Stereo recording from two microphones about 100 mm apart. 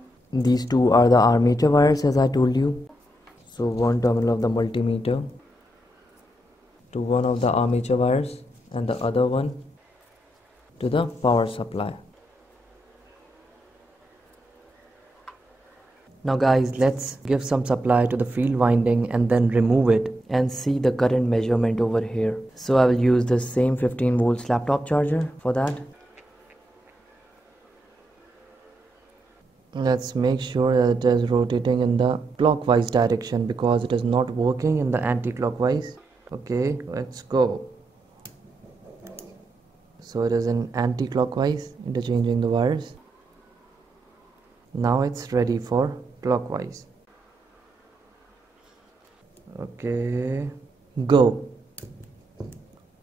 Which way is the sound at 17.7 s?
15° right (ahead or behind).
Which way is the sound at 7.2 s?
90° left.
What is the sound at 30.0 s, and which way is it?
Speech, 45° right (ahead or behind).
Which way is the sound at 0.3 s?
40° left (ahead or behind).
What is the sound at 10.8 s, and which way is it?
Speech, 60° left (ahead or behind).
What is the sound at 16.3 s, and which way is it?
A man's voice, centre (ahead or behind).